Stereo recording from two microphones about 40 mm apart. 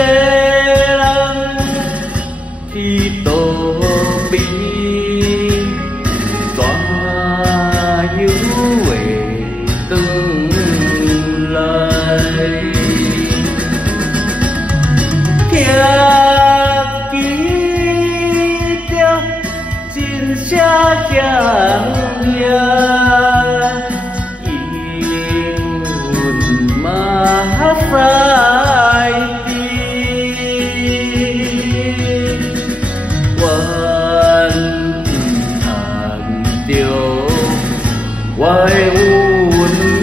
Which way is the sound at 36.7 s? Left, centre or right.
Right.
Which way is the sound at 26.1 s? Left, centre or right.
Right.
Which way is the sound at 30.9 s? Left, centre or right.
Right.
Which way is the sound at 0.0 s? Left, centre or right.
Right.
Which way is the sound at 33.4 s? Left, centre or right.
Right.